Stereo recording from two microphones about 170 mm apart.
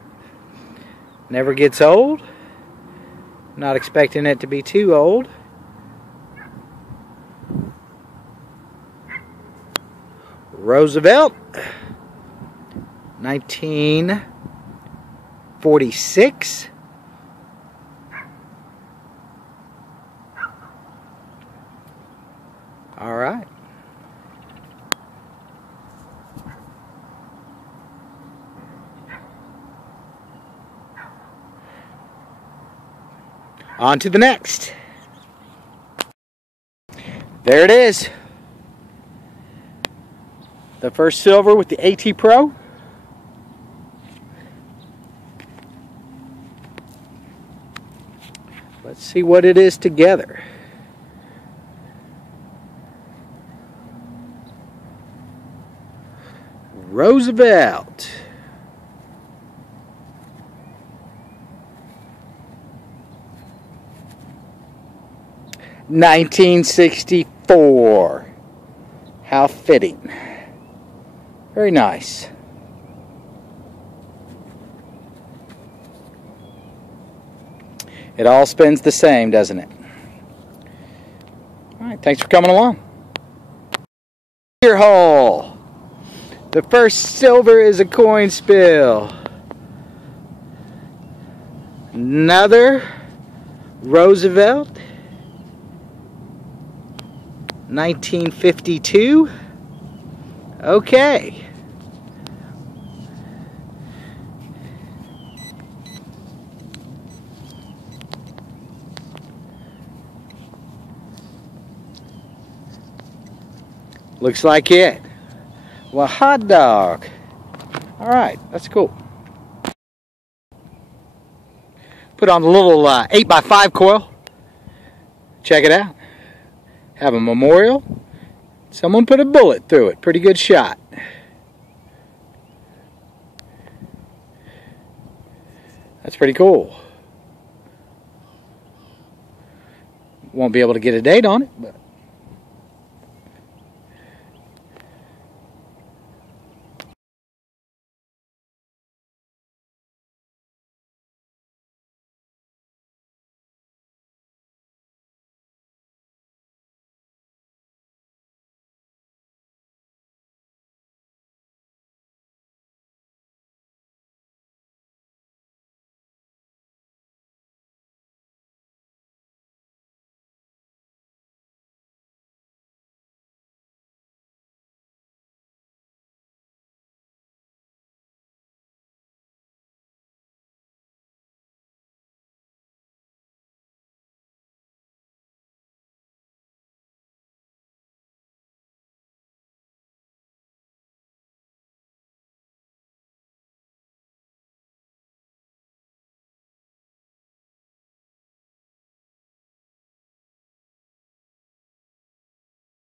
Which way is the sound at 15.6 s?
5° left (ahead or behind).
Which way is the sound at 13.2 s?
5° left (ahead or behind).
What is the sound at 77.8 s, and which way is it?
Speech, centre (ahead or behind).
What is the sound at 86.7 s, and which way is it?
Speech, 5° left (ahead or behind).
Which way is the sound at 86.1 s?
10° left (ahead or behind).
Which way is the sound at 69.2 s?
Centre (ahead or behind).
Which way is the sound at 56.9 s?
Centre (ahead or behind).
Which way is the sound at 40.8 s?
10° left (ahead or behind).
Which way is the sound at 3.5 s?
5° left (ahead or behind).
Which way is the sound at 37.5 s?
5° left (ahead or behind).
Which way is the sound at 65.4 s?
Centre (ahead or behind).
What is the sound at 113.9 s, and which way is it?
Speech, 5° left (ahead or behind).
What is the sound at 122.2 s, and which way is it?
Speech, 5° left (ahead or behind).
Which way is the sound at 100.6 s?
5° left (ahead or behind).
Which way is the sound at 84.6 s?
Centre (ahead or behind).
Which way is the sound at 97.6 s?
5° left (ahead or behind).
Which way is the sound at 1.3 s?
10° left (ahead or behind).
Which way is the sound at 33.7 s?
5° left (ahead or behind).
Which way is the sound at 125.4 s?
5° left (ahead or behind).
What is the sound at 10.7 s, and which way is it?
Speech, 5° left (ahead or behind).